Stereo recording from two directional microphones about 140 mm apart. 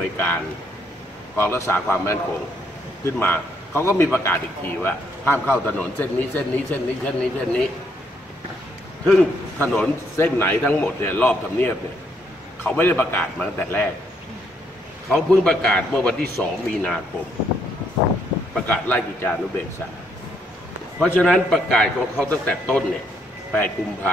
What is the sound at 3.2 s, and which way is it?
A man's voice, 15° left (ahead or behind).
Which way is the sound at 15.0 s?
5° left (ahead or behind).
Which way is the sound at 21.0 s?
5° left (ahead or behind).